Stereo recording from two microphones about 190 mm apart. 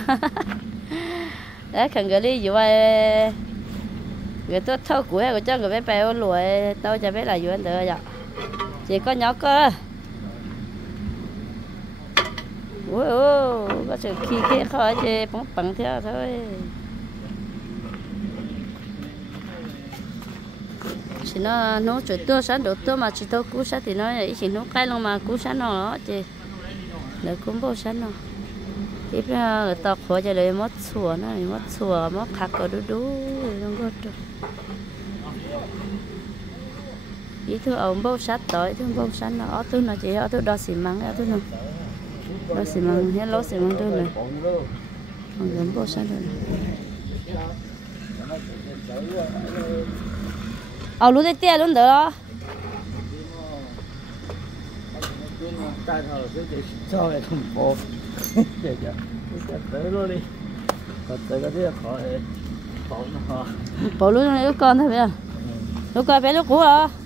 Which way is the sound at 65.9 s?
10° right (ahead or behind).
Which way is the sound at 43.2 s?
10° right (ahead or behind).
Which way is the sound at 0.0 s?
Centre (ahead or behind).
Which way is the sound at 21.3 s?
15° right (ahead or behind).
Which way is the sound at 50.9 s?
5° right (ahead or behind).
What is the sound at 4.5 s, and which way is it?
Speech, 5° left (ahead or behind).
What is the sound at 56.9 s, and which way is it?
Speech, 60° left (ahead or behind).